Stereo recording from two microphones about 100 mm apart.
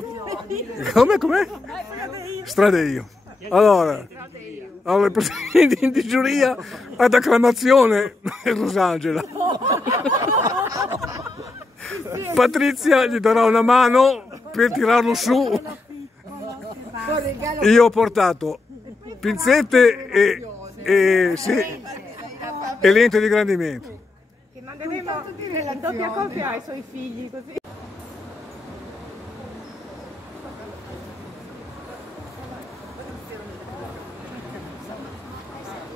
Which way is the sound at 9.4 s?
30° right (ahead or behind).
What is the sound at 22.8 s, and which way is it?
Speech, centre (ahead or behind).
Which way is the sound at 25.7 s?
35° right (ahead or behind).